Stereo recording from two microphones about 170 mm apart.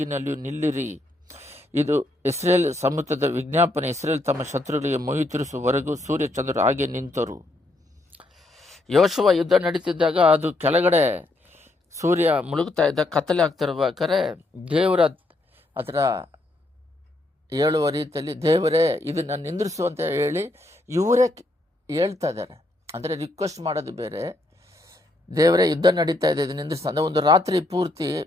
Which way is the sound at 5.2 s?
45° right (ahead or behind).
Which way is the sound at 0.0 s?
45° right (ahead or behind).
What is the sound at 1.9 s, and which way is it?
Speech, 15° right (ahead or behind).